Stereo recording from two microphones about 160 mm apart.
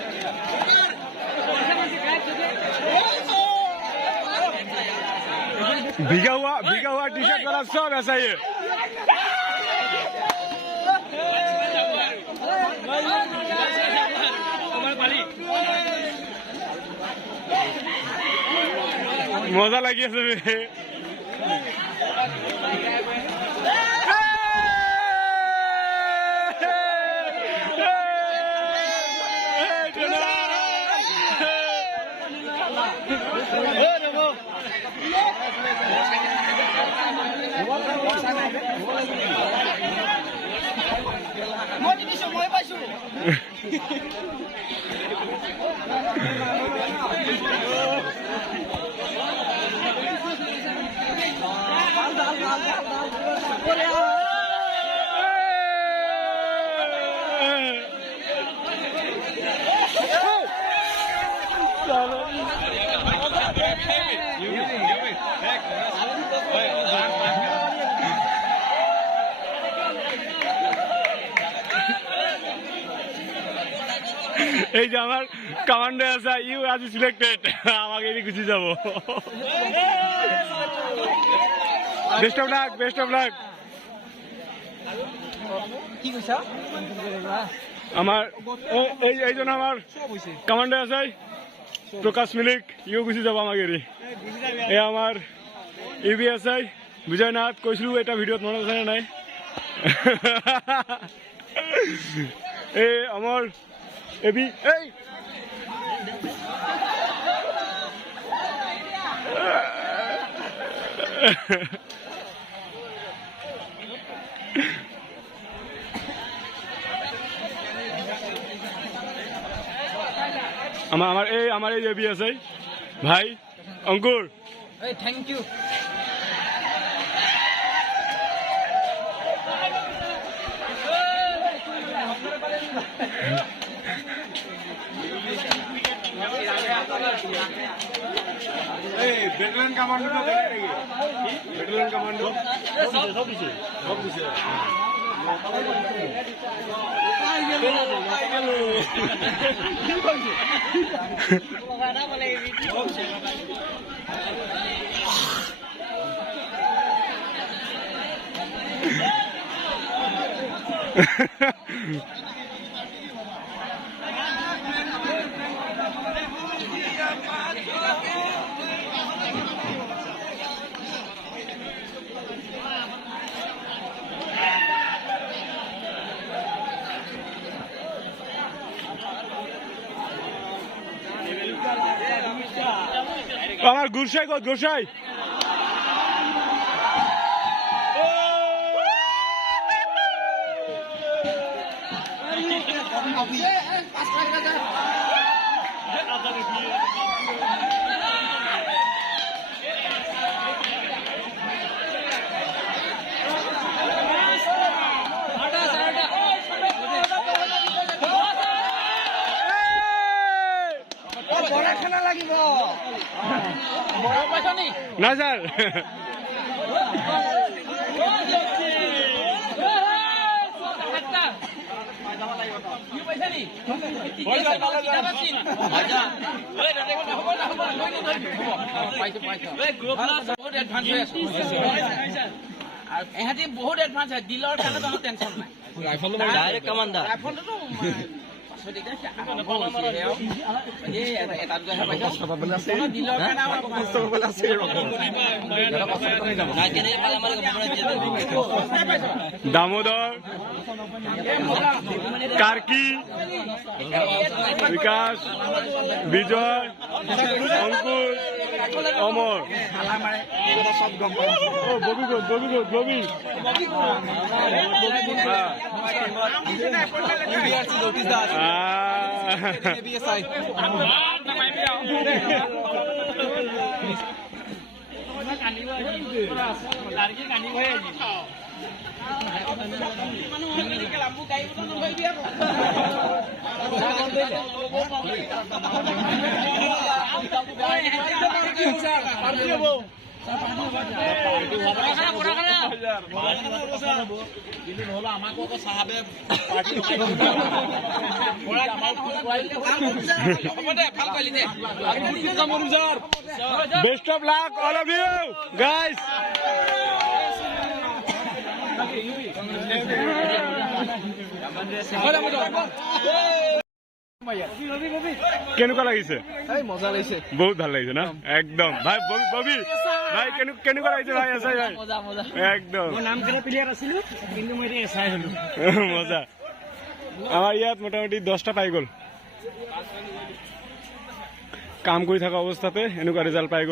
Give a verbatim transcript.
ভিগা हुआ ভিগা हुआ T shirt वाला सब ऐसा ही है। मजा लगी है এই যে আমার কমান্ডার আছে ইউ আজ সিলেক্টেড আমাকে এদিকে খুঁজে যাব। Best of luck best of luck. কি কইছা আমার এই এই জন্য আমার কমান্ডার আছে প্রকাশ মিলিক ইউ খুঁজে যাব আমাকে এই আমার ইবি আছে বিজয়নাথ কৈছিলো এটা ভিডিওত মনত আছে নাই এই আমার এবি এই আমার আমার এই আমার এই এবি আছে ভাই অঙ্কুর এই থ্যাংক ইউ। বেটালিয়ন কমান্ডো তো দেয় নাকি বেটালিয়ন কমান্ডো সব সব দিছে সব দিছে কি বলছে লাগানা বলে ভিডিও আমার গুরসাই কত গুরসাই না স্যার এহেঁতি বহুত এডভান্স হয় ডিলৰ কাৰণে কোনো টেনচন নাই rifle direct commander ৰাইফলটো Damodar Karki বিকাশ বিজয় অঙ্কুশ অমর ও ববি গো ববি গো ববি আমাকো চাহাবে best of luck all of U guys কেনেকুৱা লাগিছে মজা লাগিছে বহুত ভাল লাগিছে না একদম ভাই ববি ভাই কেনেকুৱা লাগিছে ভাই এছাই ভাই মজা মজা একদম নাম কেনে প্লেয়াৰ আছিল কিন্তু মই এছাই হলো মজা আমাৰ ইয়াত মোটামুটি দহটা পাই গ'ল কাম কৰি থকা অৱস্থাতে এনেকুৱা ৰিজাল্ট পাই গ'ল।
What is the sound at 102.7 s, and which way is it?
A man's voice, 5° left (ahead or behind).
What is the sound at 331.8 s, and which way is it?
A man's voice, 5° left (ahead or behind).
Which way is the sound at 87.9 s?
5° left (ahead or behind).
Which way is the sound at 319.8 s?
10° left (ahead or behind).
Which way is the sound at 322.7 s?
10° left (ahead or behind).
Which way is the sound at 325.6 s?
10° left (ahead or behind).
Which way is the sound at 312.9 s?
35° left (ahead or behind).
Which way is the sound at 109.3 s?
5° left (ahead or behind).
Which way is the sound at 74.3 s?
Centre (ahead or behind).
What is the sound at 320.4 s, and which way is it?
A man's voice, 5° left (ahead or behind).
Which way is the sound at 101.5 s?
5° left (ahead or behind).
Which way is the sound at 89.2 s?
10° left (ahead or behind).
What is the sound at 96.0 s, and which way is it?
A man's voice, 5° left (ahead or behind).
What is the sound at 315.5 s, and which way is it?
A man's voice, centre (ahead or behind).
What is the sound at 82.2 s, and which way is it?
A man's voice, 10° left (ahead or behind).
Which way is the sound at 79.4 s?
50° left (ahead or behind).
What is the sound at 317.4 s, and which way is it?
A man's voice, centre (ahead or behind).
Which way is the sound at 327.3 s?
15° left (ahead or behind).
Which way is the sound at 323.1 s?
60° right (ahead or behind).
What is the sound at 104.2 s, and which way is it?
A man's voice, 15° right (ahead or behind).